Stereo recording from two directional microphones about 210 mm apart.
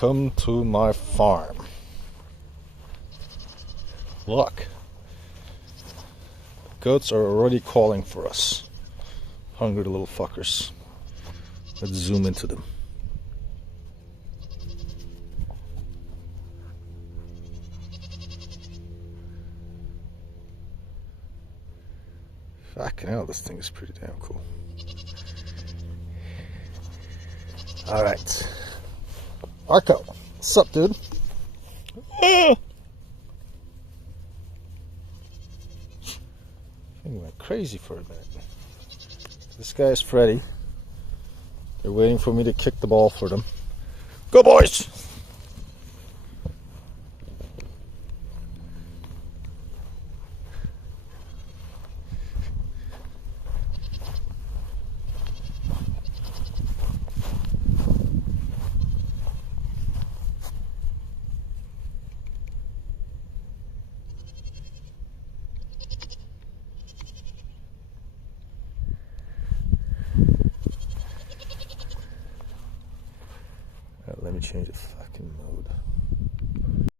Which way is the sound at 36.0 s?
30° left (ahead or behind).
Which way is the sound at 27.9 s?
15° right (ahead or behind).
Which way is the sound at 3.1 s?
15° left (ahead or behind).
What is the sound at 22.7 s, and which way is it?
Speech, 5° right (ahead or behind).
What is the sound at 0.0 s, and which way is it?
Speech, centre (ahead or behind).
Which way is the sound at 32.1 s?
35° left (ahead or behind).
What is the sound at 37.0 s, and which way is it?
Speech, 5° right (ahead or behind).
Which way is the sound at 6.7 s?
Centre (ahead or behind).